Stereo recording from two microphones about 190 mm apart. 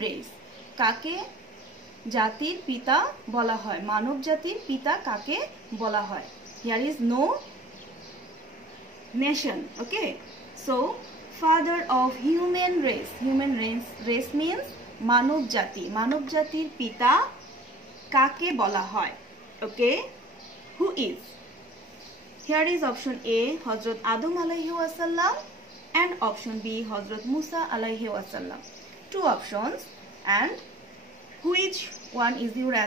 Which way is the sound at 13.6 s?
20° right (ahead or behind).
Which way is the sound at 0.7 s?
25° right (ahead or behind).